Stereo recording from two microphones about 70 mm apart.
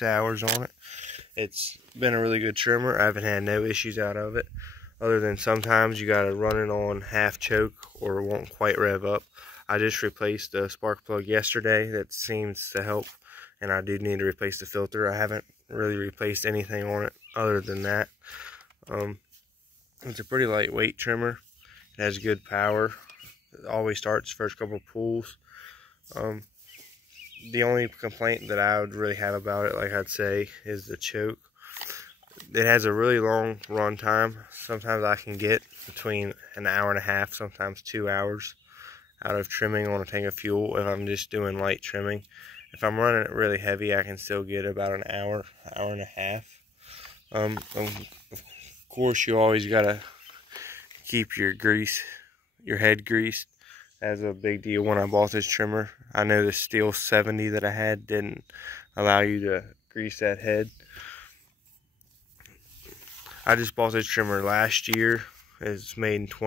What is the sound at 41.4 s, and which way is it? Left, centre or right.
Speech, centre.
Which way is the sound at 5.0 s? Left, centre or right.
Right.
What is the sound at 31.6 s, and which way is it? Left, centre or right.
Biting, right.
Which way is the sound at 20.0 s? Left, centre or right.
Right.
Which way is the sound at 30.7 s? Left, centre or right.
Centre.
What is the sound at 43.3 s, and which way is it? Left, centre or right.
Speech, right.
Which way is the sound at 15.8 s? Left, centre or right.
Right.